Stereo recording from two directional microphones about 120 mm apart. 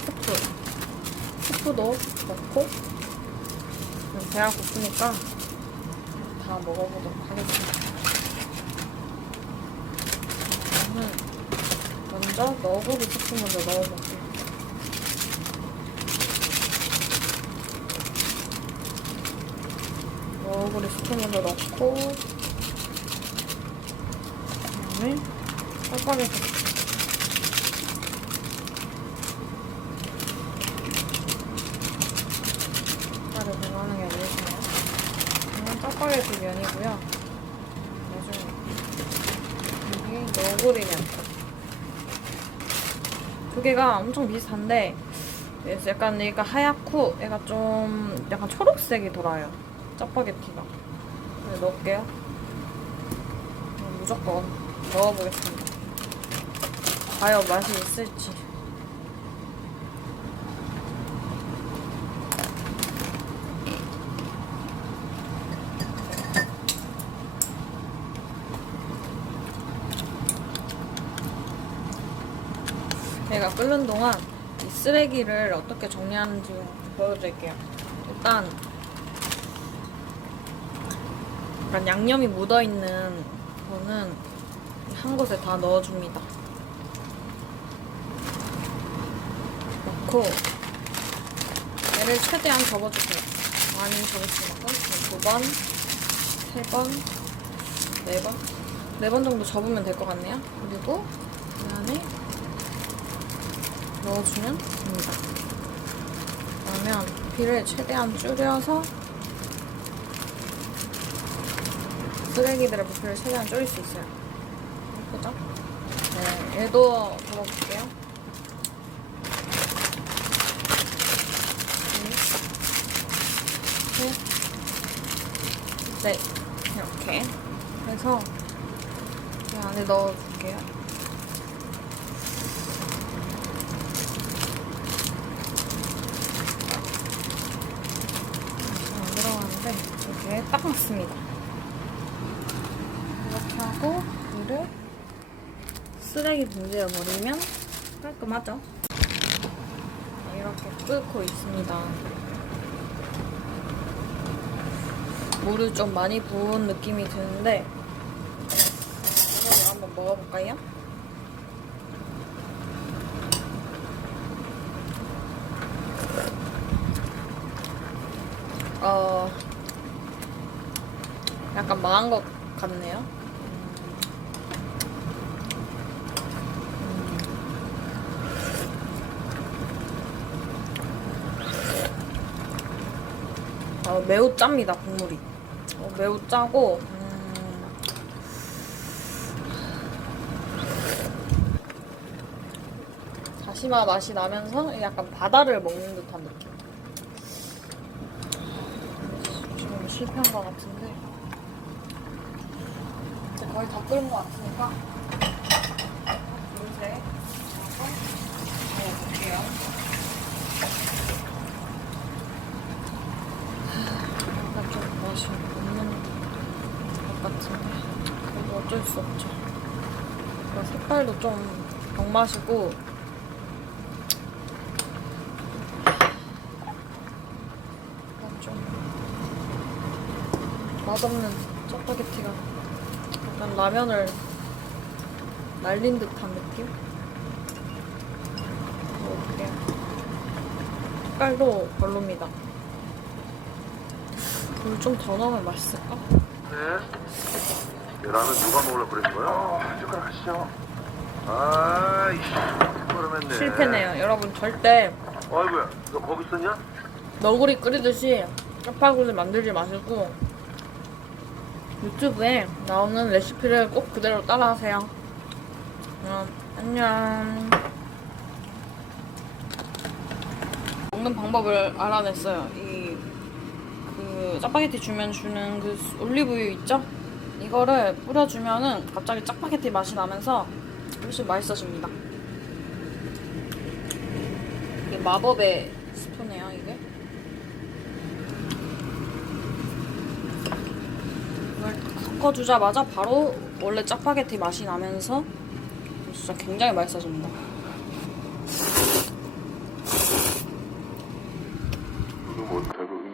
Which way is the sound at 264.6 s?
15° right (ahead or behind).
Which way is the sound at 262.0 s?
10° right (ahead or behind).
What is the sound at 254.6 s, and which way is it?
Speech, 20° right (ahead or behind).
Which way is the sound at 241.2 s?
20° right (ahead or behind).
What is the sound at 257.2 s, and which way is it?
Speech, 30° right (ahead or behind).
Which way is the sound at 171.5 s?
35° right (ahead or behind).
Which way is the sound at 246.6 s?
Centre (ahead or behind).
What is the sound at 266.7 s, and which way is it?
Speech, 25° right (ahead or behind).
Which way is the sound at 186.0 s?
25° right (ahead or behind).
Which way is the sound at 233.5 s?
30° right (ahead or behind).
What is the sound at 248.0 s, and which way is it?
Speech, centre (ahead or behind).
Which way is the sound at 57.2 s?
30° right (ahead or behind).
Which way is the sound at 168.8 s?
35° right (ahead or behind).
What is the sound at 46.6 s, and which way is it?
Speech, 10° right (ahead or behind).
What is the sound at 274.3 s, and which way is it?
Speech, 5° left (ahead or behind).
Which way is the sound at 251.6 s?
Centre (ahead or behind).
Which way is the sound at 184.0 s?
25° right (ahead or behind).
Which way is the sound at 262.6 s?
25° right (ahead or behind).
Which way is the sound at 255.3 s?
Centre (ahead or behind).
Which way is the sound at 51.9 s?
20° right (ahead or behind).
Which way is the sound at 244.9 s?
45° right (ahead or behind).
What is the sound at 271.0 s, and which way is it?
Speech, 5° right (ahead or behind).